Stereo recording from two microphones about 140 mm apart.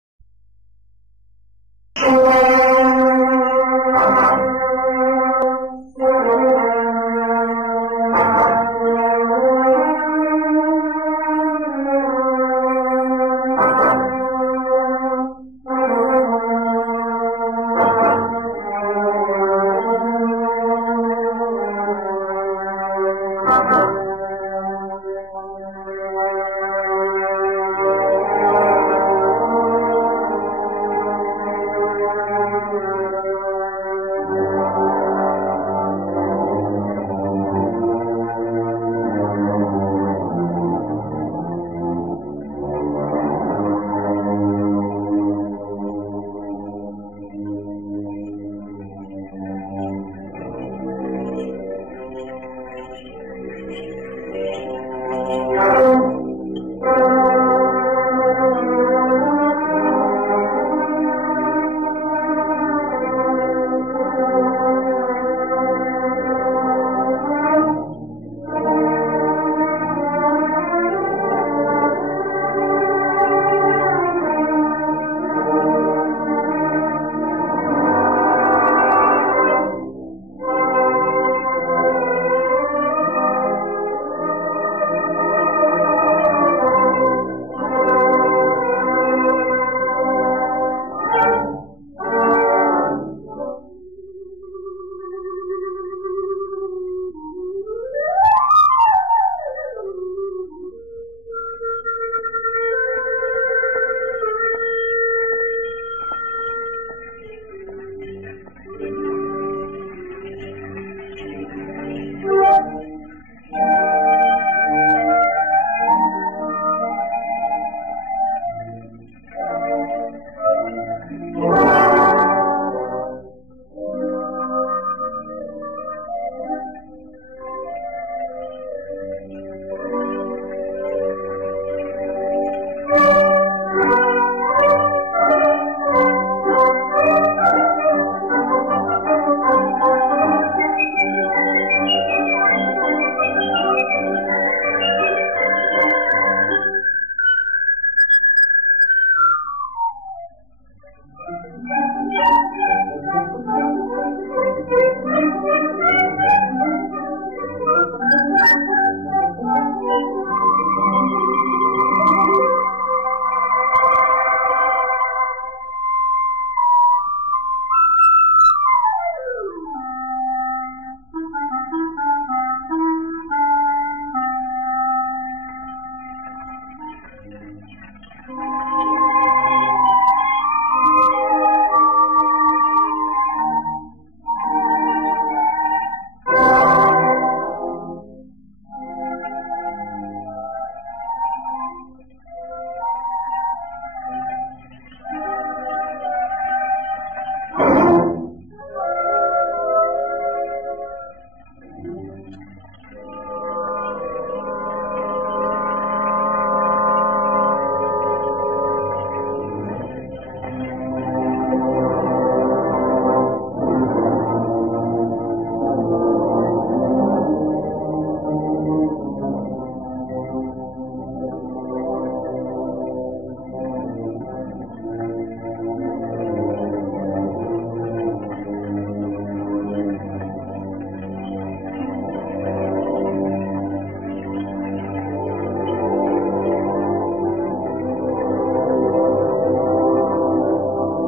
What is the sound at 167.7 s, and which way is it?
Music, 35° right (ahead or behind).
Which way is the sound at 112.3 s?
40° right (ahead or behind).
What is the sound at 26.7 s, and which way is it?
Music, 30° right (ahead or behind).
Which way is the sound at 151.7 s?
40° right (ahead or behind).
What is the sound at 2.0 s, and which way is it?
Shofar, 45° right (ahead or behind).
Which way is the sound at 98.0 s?
35° right (ahead or behind).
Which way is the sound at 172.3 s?
35° right (ahead or behind).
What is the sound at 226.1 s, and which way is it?
Music, 40° right (ahead or behind).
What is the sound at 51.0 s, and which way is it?
Music, 35° right (ahead or behind).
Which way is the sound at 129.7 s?
45° right (ahead or behind).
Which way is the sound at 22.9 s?
35° right (ahead or behind).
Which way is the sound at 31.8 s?
40° right (ahead or behind).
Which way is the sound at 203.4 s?
40° right (ahead or behind).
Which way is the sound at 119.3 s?
40° right (ahead or behind).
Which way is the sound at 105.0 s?
30° right (ahead or behind).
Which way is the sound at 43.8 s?
35° right (ahead or behind).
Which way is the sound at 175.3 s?
40° right (ahead or behind).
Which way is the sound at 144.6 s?
45° right (ahead or behind).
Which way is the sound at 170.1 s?
40° right (ahead or behind).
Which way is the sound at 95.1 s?
40° right (ahead or behind).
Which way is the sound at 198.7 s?
40° right (ahead or behind).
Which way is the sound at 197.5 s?
40° right (ahead or behind).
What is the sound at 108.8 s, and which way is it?
Music, 40° right (ahead or behind).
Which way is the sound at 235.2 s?
40° right (ahead or behind).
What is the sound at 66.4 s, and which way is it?
Music, 40° right (ahead or behind).